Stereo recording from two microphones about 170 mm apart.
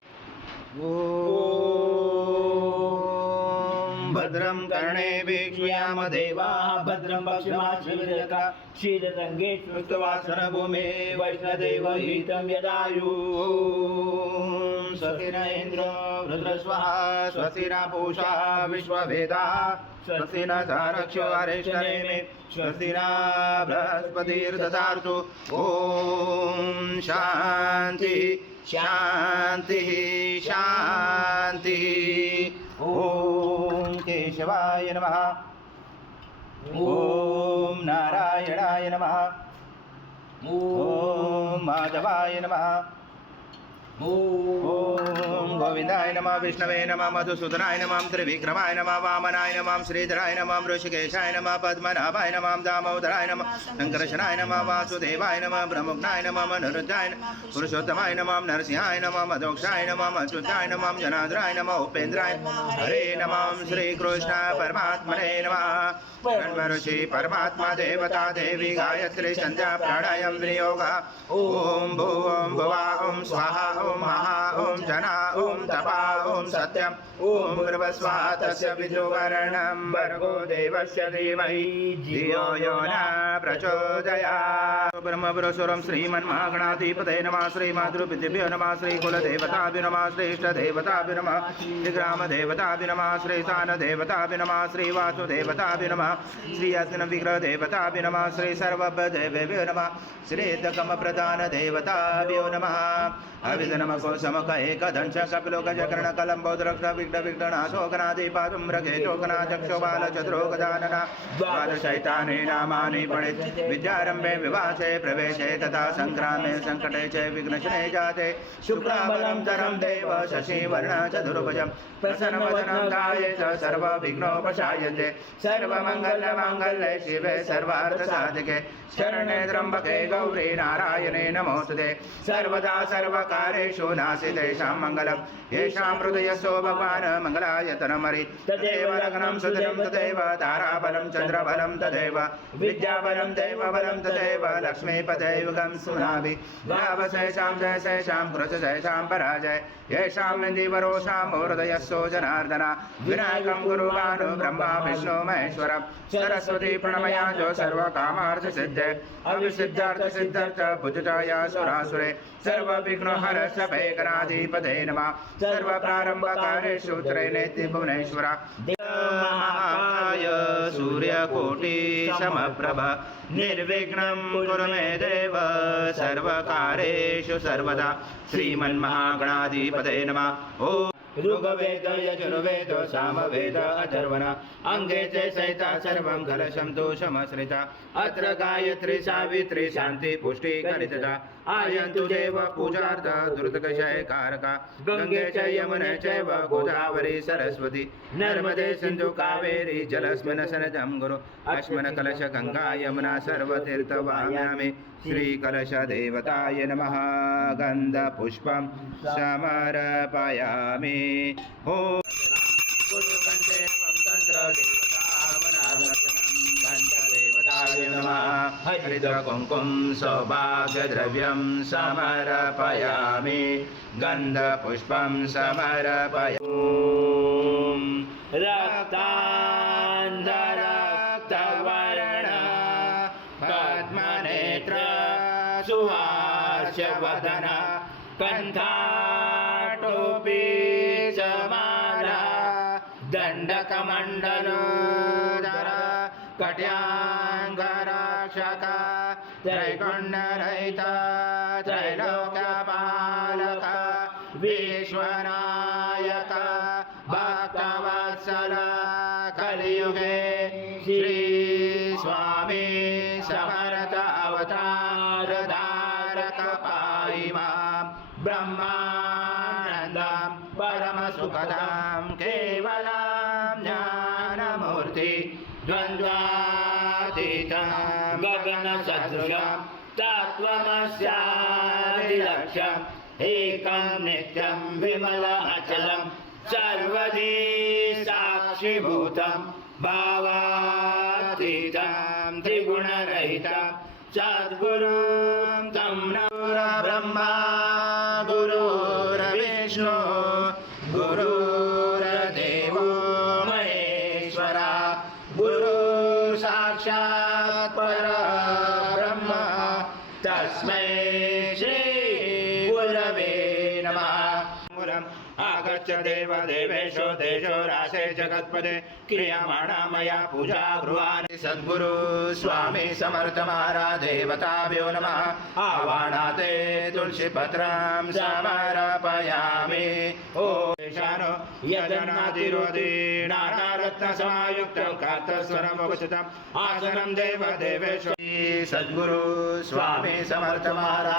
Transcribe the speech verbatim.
भद्रं कर्णेभिः श्रूयाम देवाः भद्रं पश्यमाक्षीरजत्रा क्षीरतङ्गे स्नुस्तवासरभूमे वैष्णदेव गीतं यदायु स्वस्ति न इन्द्रो वृत्रस्वः स्वस्ति न पूषा विश्ववेदाः स्वस्ति न सारक्ष्यो अरिष्टनेमि स्वस्ति न बृहस्पतिर्दधातु ॐ शान्ति शान्ति शान्ति ॐ केशवाय नमः ॐ नारायणाय नमः ॐ माधवाय नमः ॐ गोविन्दाय नमः विष्णवे नमः मधुसूदनाय नमः त्रिविक्रमाय नमः वामनाय नमः श्रीधराय नमः ऋषिकेशाय नमः पद्मनाभाय नमः दामोदराय नमः संकर्षणाय नमः वासुदेवाय नमः ब्रह्मज्ञाय नमः मनोरुद्धाय नमः पुरुषोत्तमाय नमः नरसिंहाय नमः मधोक्षाय नमः अच्युताय नमः जनार्दनाय नमः उपेन्द्राय हरे नमः श्रीकृष्ण परमात्मने नमः ऋषि परमात्मा देवता देवी गायत्री संध्या प्राणायाम विनियोग ओम भूम भुवा ओम स्वाहा ओम महा ओम जना ओम तपा ओम सत्यम ओम ब्रह्मस्वा तस्य विदुवर्णं भर्गो देवस्य धीमहि धियो यो न प्रचोदयात् ब्रह्मपुरुषोरं श्रीमन्महागणाधिपतये नमः श्रीमातृपितृभ्यो नमः श्रीकुलदेवताभ्यो नमः श्रेष्ठदेवताभ्यो नमः श्रीग्रामदेवताभ्यो नमः श्रीस्थानदेवताभ्यो नमः श्रीवासुदेवताभ्यो नमः श्री अस्न विग्रह देवताभ्यो नमः श्री सर्वभदेवेभ्यो नमः श्री तकम प्रधान देवताभ्यो नमः अविधनमको समक एकदंश कपिलो गजकर्ण कलम्बोद्रक्ष विघ्न विघ्नाशो गणाधिपादुं मृगेशो गणाध्यक्षो बालचन्द्रो गजानन द्वादशैतानि नामानि पठेत् विद्यारम्भे विवासे प्रवेशे तथा संग्रामे संकटे च विघ्नशने जाते शुक्लाबलं धरं देव शशिवर्णं चतुर्भुजं प्रसन्नवदनं ध्यायेत् सर्वविघ्नोपशायते सर्वमङ्गलमाङ्गल्ये शिवे सर्वार्थसाधिके शरणे त्र्यम्बके गौरी नारायणे नमोस्तुते सर्वदा सर्वकारेषु नास्ति तेषां मङ्गलं येषां हृदयस्थो भगवान् मङ्गलायतनमरि तदेव लग्नं सुदिनं तदेव ताराबलं चन्द्रबलं तदेव विद्याबलं देवबलं तदेव लक्ष्मीपदैवगं सुनाभि लाभशेषां जयशेषां कृतशेषां पराजय येषां निधिवरोषां हृदयस्थो जनार्दन विनायकं गुरुवानु ब्रह्मा विष्णु महेश्वरं सरस्वती प्रणमया जो सर्वकामार्थसिद्धे अविसिद्धार्थ सिद्धार्थ भुजटाया सुरासुरे सर्वविघ्नोहर सभयगणाधिपते नमः सर्वप्रारम्भकारेषु त्रैनेति भुवनेश्वर महाकाय सूर्यकोटि समप्रभ निर्विघ्नं कुरु मे देव सर्वकारेषु सर्वदा श्रीमन्महागणाधिपते नमः ओम ऋग्वेद यजुर्वेद सामवेद अथर्वण अंगे च सहिता सर्वं कलशं दोषम अत्र गायत्री सावित्री शांति पुष्टि करिता आयन्तु देव पूजार्थ दुर्दकषय कारका गंगे च यमुने चैव गोदावरी सरस्वती नर्मदे सिंधु कावेरी जलस्मिन् सन्निधं गुरु अस्मिन् कलश गंगा यमुना सर्वतीर्थ वाम्यामि श्री कलश देवताय नमः गंध पुष्पं समर्पयामि ओम हरित कुंकुम सौभाग्य द्रव्यं समर्पयामि गंध पुष्पं समर्पयामि ओम रक्तांध रक्तवर्ण पद्मनेत्र सुहास्य वदन कंठाटोपी समाला दंडकमंडलोदर कट्यांगरक्षका त्रैगुण्यरहिता त्रैलोक्यपालक विश्वनायक भक्तवत्सल कलियुगे श्री स्वामी समर्थ अवतार धारक पाहिमां ब्रह्मानन्दं परम सुखदं केवलं ज्ञानमूर्ति द्वन्द्वातीतं गगन सदृशं तत्त्वमस्यादिलक्ष्यम् एकं नित्यं विमलमचलं सर्वदी साक्षिभूतं भावातीतं त्रिगुणरहितं सद्गुरुं तं ब्रह्मा गुरुर्विष्णु गुरुर्देवो महेश्वरा गुरु साक्षात् परब्रह्म तस्मै श्री गुरवे नमः। आगच्छ देव देवेशो देशो राशे जगत्पदे क्रियमाणा मया पूजा गृहाणि सद्गुरु स्वामी समर्थ महाराज देवताभ्यो नमः। आवाहनाते तुलसी पत्रं समर्पयामि ओम ईशानो यजनादिरोधि नानारत्न समायुक्तं कातस्वरमुपस्थितम् आसनं देव देवेशो सद्गुरु स्वामी समर्थ महाराज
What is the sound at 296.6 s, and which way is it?
Mantra, 20° left (ahead or behind).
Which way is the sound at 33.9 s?
20° left (ahead or behind).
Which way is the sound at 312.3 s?
30° left (ahead or behind).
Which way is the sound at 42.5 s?
30° left (ahead or behind).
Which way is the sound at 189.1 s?
75° left (ahead or behind).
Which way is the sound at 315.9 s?
65° left (ahead or behind).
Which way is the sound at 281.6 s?
65° left (ahead or behind).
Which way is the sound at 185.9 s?
60° left (ahead or behind).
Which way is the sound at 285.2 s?
35° right (ahead or behind).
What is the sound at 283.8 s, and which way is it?
Mantra, 60° left (ahead or behind).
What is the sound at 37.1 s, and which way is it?
Mantra, 20° left (ahead or behind).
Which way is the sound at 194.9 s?
85° left.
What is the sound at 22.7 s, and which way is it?
Mantra, 20° left (ahead or behind).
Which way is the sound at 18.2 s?
40° left (ahead or behind).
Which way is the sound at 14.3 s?
20° left (ahead or behind).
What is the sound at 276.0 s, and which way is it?
Mantra, 65° left (ahead or behind).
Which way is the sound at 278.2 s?
40° right (ahead or behind).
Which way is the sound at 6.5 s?
25° left (ahead or behind).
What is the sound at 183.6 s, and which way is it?
Speech, 55° left (ahead or behind).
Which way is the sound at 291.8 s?
60° left (ahead or behind).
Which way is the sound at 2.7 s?
20° left (ahead or behind).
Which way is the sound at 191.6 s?
90° left.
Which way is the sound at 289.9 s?
40° right (ahead or behind).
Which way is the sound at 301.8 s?
15° left (ahead or behind).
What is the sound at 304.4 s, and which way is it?
Mantra, 15° left (ahead or behind).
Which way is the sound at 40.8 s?
20° left (ahead or behind).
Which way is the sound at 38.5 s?
30° left (ahead or behind).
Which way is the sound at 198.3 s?
85° left.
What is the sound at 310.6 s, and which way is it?
Male singing, 15° left (ahead or behind).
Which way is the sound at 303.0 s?
35° left (ahead or behind).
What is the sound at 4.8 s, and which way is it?
Mantra, centre (ahead or behind).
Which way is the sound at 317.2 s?
60° left (ahead or behind).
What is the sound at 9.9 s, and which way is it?
Mantra, 15° left (ahead or behind).